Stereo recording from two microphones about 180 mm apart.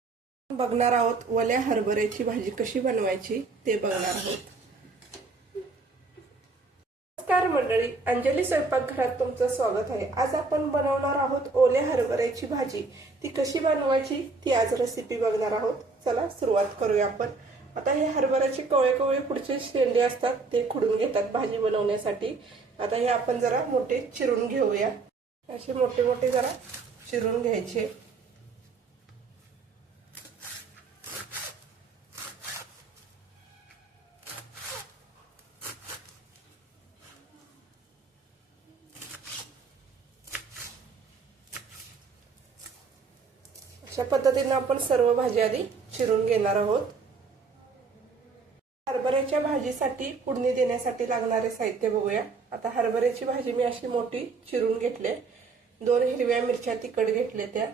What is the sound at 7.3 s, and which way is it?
A woman's voice, 10° right (ahead or behind).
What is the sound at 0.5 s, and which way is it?
Speech, 40° right (ahead or behind).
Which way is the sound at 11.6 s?
15° right (ahead or behind).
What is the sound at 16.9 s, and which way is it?
Speech, 40° right (ahead or behind).